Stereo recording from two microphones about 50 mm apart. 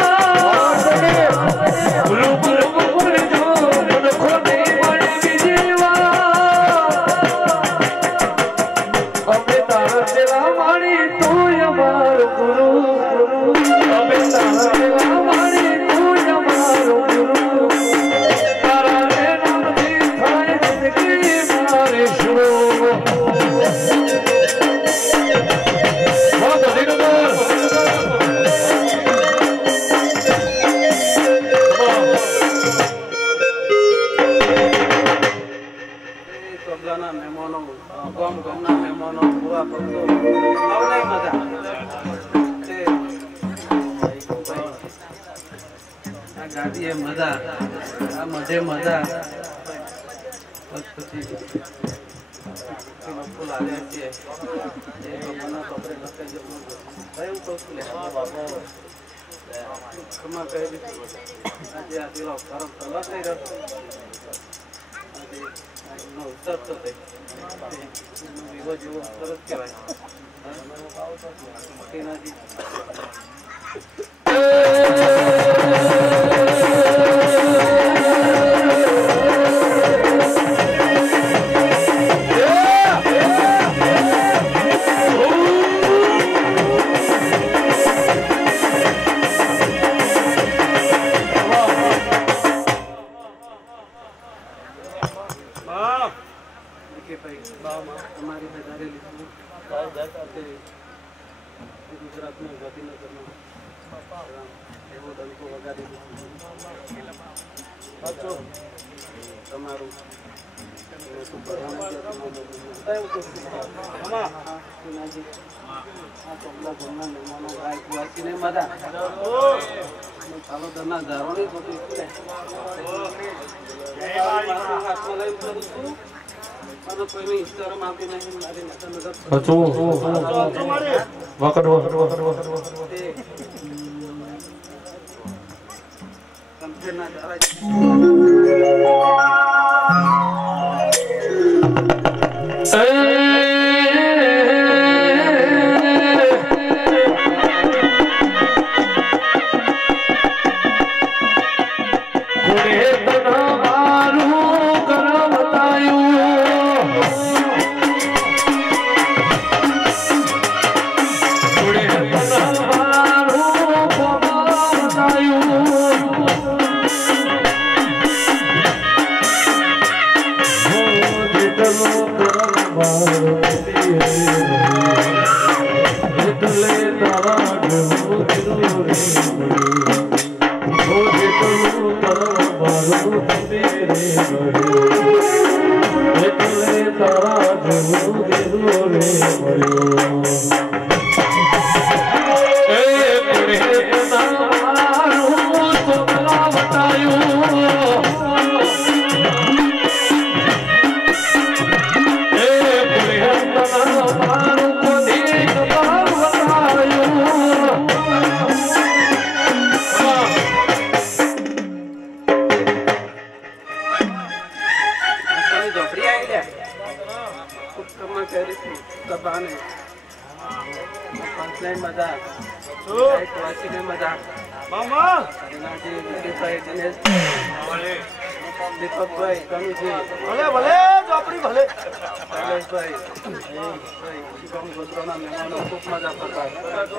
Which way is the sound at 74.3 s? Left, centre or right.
Centre.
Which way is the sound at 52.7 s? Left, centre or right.
Centre.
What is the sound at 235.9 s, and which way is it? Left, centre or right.
Speech, centre.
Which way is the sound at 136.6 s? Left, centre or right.
Centre.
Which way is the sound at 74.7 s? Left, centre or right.
Centre.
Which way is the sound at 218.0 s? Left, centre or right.
Centre.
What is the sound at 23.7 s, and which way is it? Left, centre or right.
Music, centre.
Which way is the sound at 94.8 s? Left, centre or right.
Centre.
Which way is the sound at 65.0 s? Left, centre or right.
Centre.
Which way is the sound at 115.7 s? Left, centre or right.
Centre.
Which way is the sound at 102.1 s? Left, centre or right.
Centre.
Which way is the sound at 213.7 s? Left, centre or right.
Centre.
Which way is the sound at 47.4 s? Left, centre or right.
Centre.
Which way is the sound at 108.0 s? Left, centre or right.
Centre.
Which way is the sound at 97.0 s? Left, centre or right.
Centre.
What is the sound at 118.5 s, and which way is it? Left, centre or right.
Speech, centre.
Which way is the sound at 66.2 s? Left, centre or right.
Centre.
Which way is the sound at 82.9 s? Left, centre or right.
Centre.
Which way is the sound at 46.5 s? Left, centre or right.
Centre.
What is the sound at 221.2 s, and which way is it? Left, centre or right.
Speech, centre.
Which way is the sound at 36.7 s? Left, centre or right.
Centre.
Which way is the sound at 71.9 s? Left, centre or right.
Centre.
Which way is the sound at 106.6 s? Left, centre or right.
Centre.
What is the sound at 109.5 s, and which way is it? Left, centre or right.
Speech, centre.